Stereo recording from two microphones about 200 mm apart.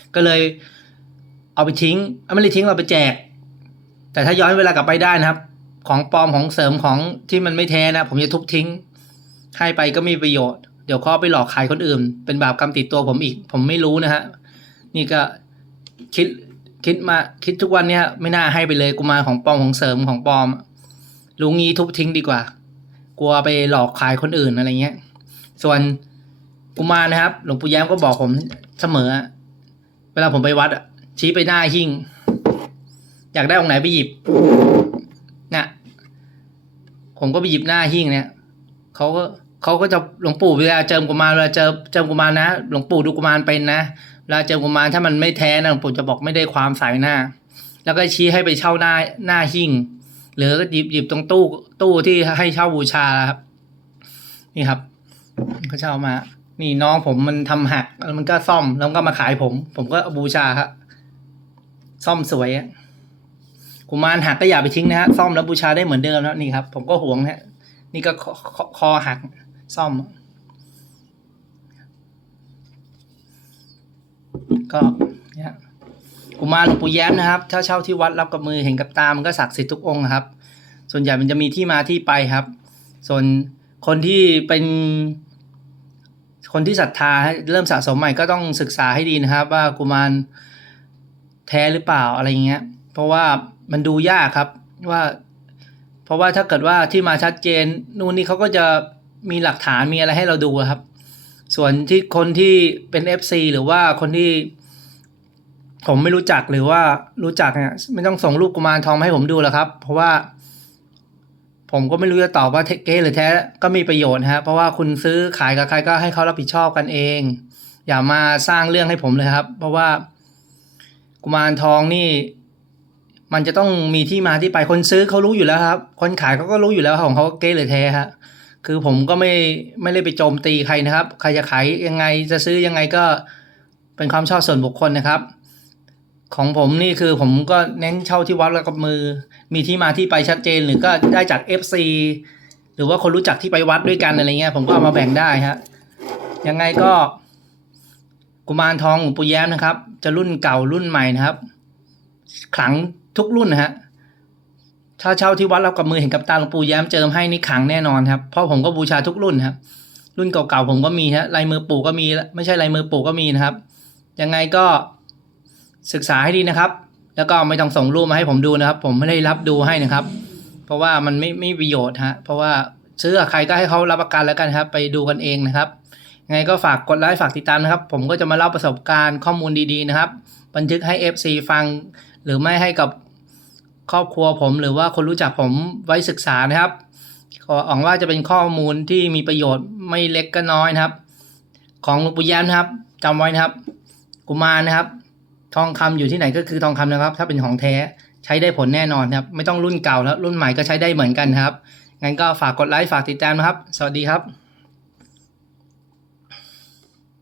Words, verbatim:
ก็เลยเอาไปทิ้งไม่ได้ทิ้งเราไปแจกแต่ถ้าย้อนเวลากลับไปได้นะครับของปลอมของเสริมของที่มันไม่แท้นะผมจะทุบทิ้งให้ไปก็มีประโยชน์เดี๋ยวเขาไปหลอกขายคนอื่นเป็นบาปกรรมติดตัวผมอีกผมไม่รู้นะฮะนี่ก็คิดคิดมาคิดทุกวันเนี้ยไม่น่าให้ไปเลยกุมารของปลอมของเสริมของปลอมลุงงี้ทุบทิ้งดีกว่ากลัวไปหลอกขายคนอื่นอะไรเงี้ยส่วนกุมารนะครับหลวงปู่แย้มก็บอกผมเสมอเวลาผมไปวัดชี้ไปหน้าหิ้งอยากได้องค์ไหนไปหยิบเนี่ยผมก็ไปหยิบหน้าหิ้งเนี่ยเขาก็เขาก็จะหลวงปู่เวลาเจิมกุมารเวลาเจอเจิมกุมารนะหลวงปู่ดูกุมารเป็นนะเวลาเจิมกุมารถ้ามันไม่แท้นะหลวงปู่จะบอกไม่ได้ความใส่หน้าแล้วก็ชี้ให้ไปเช่าหน้าหน้าหิ้งหรือหยิบหยิบตรงตู้ตู้ที่ให้เช่าบูชาครับนี่ครับเขาเช่ามานี่น้องผมมันทำหักแล้วมันก็ซ่อมแล้วก็มาขายผมผมก็บูชาครับซ่อมสวยกุมารหักก็อย่าไปทิ้งนะฮะซ่อมแล้วบูชาได้เหมือนเดิมแล้วนี่ครับผมก็หวงฮะนี่ก็คอหักซ่อมก็เนี่ยกุมารหลวงปู่แย้มนะครับถ้าเช่าที่วัดรับกับมือเห็นกับตามันก็ศักดิ์สิทธิ์ทุกองค์ครับส่วนใหญ่มันจะมีที่มาที่ไปครับส่วนคนที่เป็นคนที่ศรัทธาเริ่มสะสมใหม่ก็ต้องศึกษาให้ดีนะครับว่ากุมารแท้หรือเปล่าอะไรเงี้ยเพราะว่ามันดูยากครับว่าเพราะว่าถ้าเกิดว่าที่มาชัดเจนนู่นนี่เขาก็จะมีหลักฐานมีอะไรให้เราดูครับส่วนที่คนที่เป็น เอฟ ซี หรือว่าคนที่ผมไม่รู้จักหรือว่ารู้จักเนี่ยไม่ต้องส่งรูปกุมารทองมาให้ผมดูแล้วครับเพราะว่าผมก็ไม่รู้จะตอบว่าเก๊หรือแท้ก็มีประโยชน์ครับเพราะว่าคุณซื้อขายกับใครก็ให้เขารับผิดชอบกันเองอย่ามาสร้างเรื่องให้ผมเลยครับเพราะว่ากุมารทองนี่มันจะต้องมีที่มาที่ไปคนซื้อเขารู้อยู่แล้วครับคนขายเขาก็รู้อยู่แล้วของเขาเก๊หรือแท้ครับคือผมก็ไม่ไม่ได้ไปโจมตีใครนะครับใครจะขายยังไงจะซื้อยังไงก็เป็นความชอบส่วนบุคคลนะครับของผมนี่คือผมก็เน้นเช่าที่วัดแล้วกับมือมีที่มาที่ไปชัดเจนหรือก็ได้จาก เอฟ ซี หรือว่าคนรู้จักที่ไปวัดด้วยกันอะไรเงี้ยผมก็เอามาแบ่งได้ฮะยังไงก็กุมารทองหลวงปู่แย้มนะครับจะรุ่นเก่ารุ่นใหม่นะครับขลังทุกรุ่นนะฮะถ้าเช่าที่วัดรับกับมือเห็นกับตาหลวงปู่แย้มเจิมให้นี่ขลังแน่นอนครับเพราะผมก็บูชาทุกรุ่นครับรุ่นเก่าๆผมก็มีฮะลายมือปู่ก็มีไม่ใช่ลายมือปู่ก็มีนะครับยังไงก็ศึกษาให้ดีนะครับแล้วก็ไม่ต้องส่งรูปมาให้ผมดูนะครับผมไม่ได้รับดูให้นะครับเพราะว่ามันไม่ไม่มีประโยชน์ฮะเพราะว่าซื้อกับใครก็ให้เขารับประกันแล้วกันครับไปดูกันเองนะครับยังไงก็ฝากกดไลค์ฝากติดตามนะครับผมก็จะมาเล่าประสบการณ์ข้อมูลดีๆนะครับบันทึกให้ เอฟ ซี ฟังหรือไม่ให้กับครอบครัวผมหรือว่าคนรู้จักผมไว้ศึกษานะครับขอหวังว่าจะเป็นข้อมูลที่มีประโยชน์ไม่เล็กก็น้อยนะครับของหลวงปู่แย้มนะครับจำไว้นะครับกุมารนะครับทองคำอยู่ที่ไหนก็คือทองคำนะครับถ้าเป็นของแท้ใช้ได้ผลแน่นอนครับไม่ต้องรุ่นเก่าแล้วรุ่นใหม่ก็ใช้ได้เหมือนกันครับงั้นก็ฝากกดไลค์ฝากติดตามนะครับสวัสดีครับ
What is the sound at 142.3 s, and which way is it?
Speech, 10° left (ahead or behind).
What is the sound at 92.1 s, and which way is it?
Speech, 5° left (ahead or behind).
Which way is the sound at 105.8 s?
10° left (ahead or behind).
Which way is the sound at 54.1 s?
10° left (ahead or behind).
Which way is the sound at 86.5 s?
5° left (ahead or behind).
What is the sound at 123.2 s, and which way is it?
Speech, 10° left (ahead or behind).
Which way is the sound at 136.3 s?
10° left (ahead or behind).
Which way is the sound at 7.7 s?
5° left (ahead or behind).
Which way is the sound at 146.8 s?
5° left (ahead or behind).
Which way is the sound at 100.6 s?
5° left (ahead or behind).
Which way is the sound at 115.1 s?
5° left (ahead or behind).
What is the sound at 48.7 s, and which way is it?
Speech, 45° right (ahead or behind).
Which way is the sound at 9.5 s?
5° left (ahead or behind).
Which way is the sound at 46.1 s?
5° left (ahead or behind).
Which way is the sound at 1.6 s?
5° left (ahead or behind).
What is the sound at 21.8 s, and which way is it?
Speech, 5° left (ahead or behind).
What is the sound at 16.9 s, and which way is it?
Speech, 5° left (ahead or behind).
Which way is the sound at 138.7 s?
10° left (ahead or behind).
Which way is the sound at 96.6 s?
10° left (ahead or behind).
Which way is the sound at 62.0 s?
10° left (ahead or behind).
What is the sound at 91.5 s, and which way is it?
Speech, 5° left (ahead or behind).